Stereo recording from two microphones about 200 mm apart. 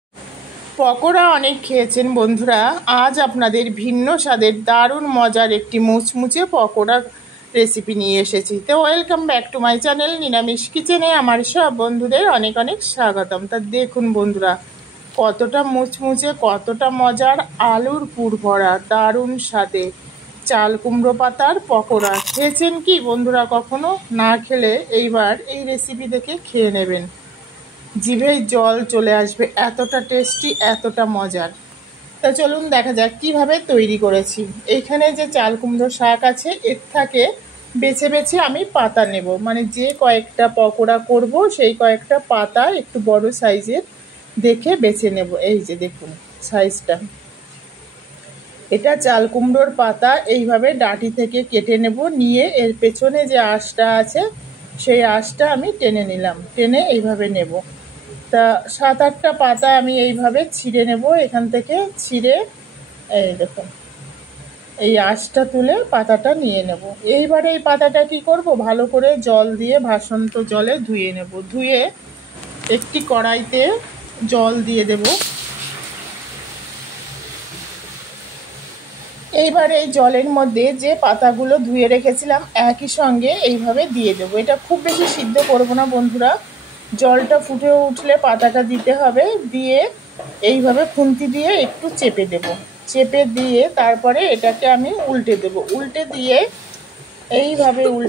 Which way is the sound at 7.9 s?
5° right (ahead or behind).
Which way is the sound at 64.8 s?
10° right (ahead or behind).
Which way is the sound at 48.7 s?
15° right (ahead or behind).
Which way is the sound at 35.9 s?
5° right (ahead or behind).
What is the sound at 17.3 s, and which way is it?
Speech, 25° left (ahead or behind).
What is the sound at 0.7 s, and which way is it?
A woman's voice, 10° right (ahead or behind).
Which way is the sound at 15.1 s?
5° right (ahead or behind).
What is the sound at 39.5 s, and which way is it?
Speech, 20° right (ahead or behind).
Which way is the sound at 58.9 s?
10° right (ahead or behind).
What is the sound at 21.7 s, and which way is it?
A woman's voice, centre (ahead or behind).